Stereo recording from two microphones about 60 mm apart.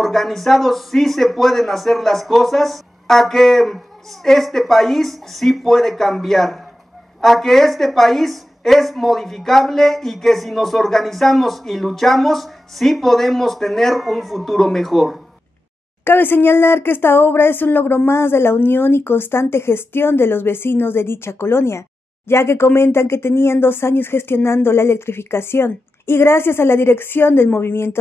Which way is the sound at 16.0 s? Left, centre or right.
Left.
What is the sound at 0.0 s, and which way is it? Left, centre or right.
A woman's voice, centre.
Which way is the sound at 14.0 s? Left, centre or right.
Centre.